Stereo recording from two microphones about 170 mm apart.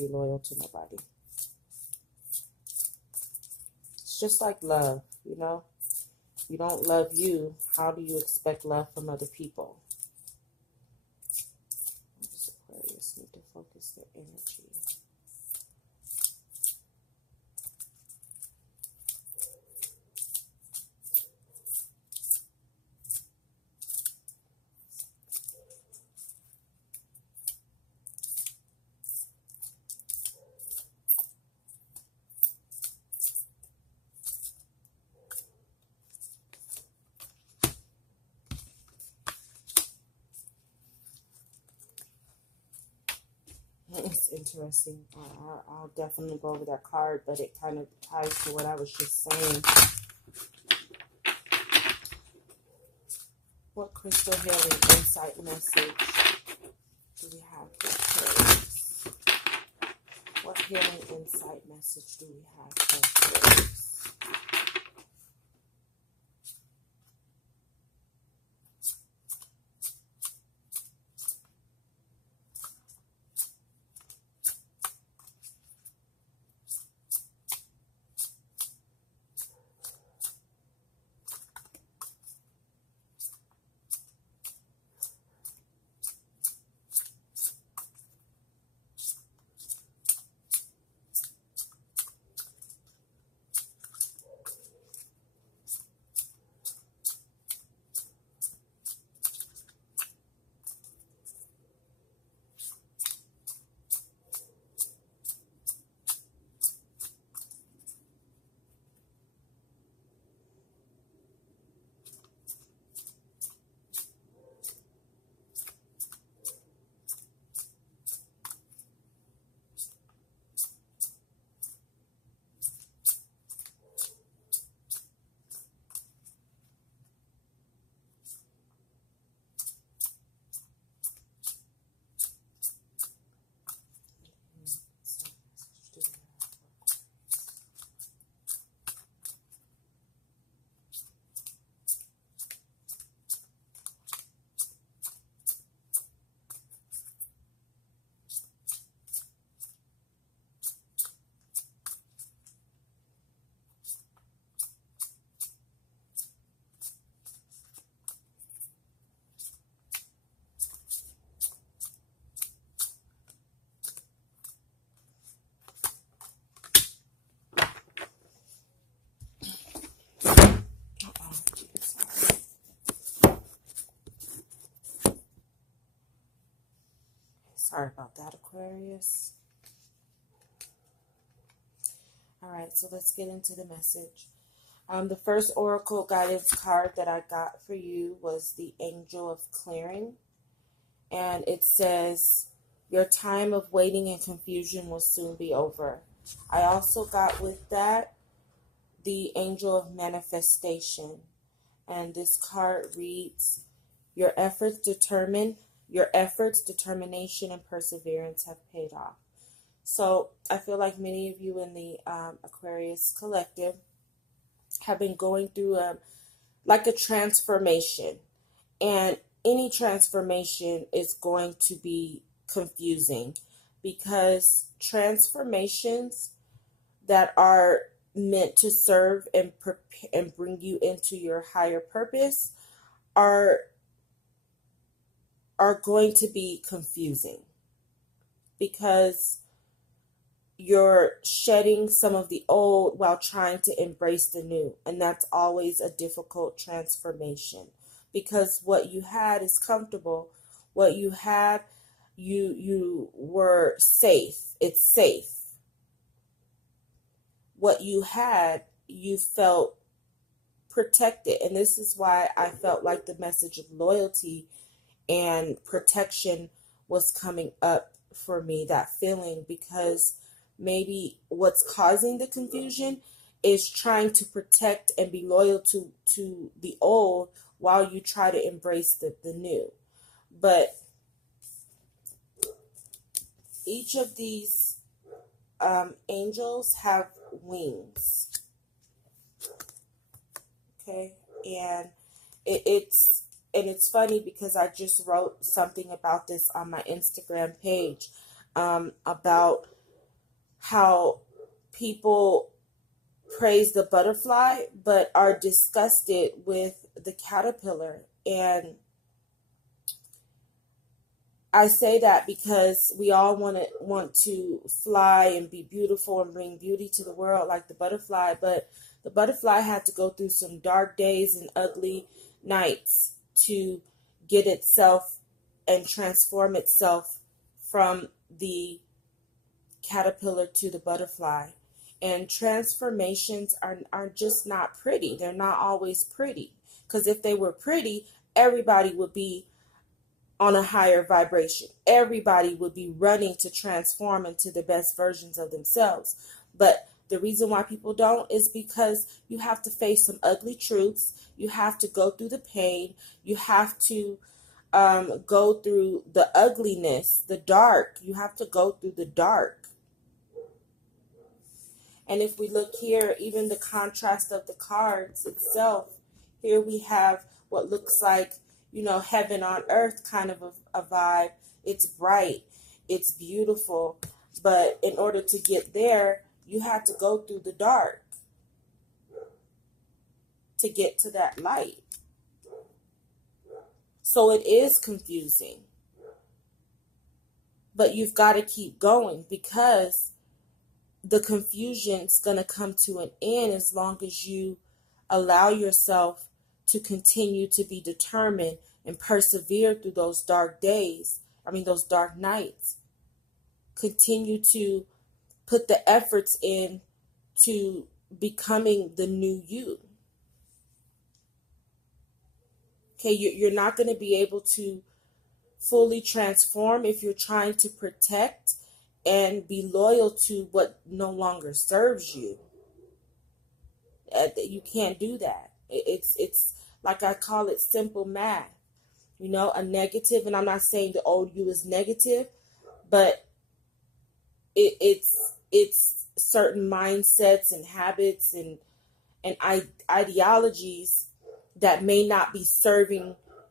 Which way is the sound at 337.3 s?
30° left (ahead or behind).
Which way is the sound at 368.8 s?
35° left (ahead or behind).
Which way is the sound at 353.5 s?
25° left (ahead or behind).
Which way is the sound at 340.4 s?
35° left (ahead or behind).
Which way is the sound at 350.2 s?
35° left (ahead or behind).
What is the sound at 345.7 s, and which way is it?
A woman's voice, 35° left (ahead or behind).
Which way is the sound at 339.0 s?
35° left (ahead or behind).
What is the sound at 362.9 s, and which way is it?
A woman's voice, 30° left (ahead or behind).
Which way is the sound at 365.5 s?
45° left (ahead or behind).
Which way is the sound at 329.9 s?
35° left (ahead or behind).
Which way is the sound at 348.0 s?
35° left (ahead or behind).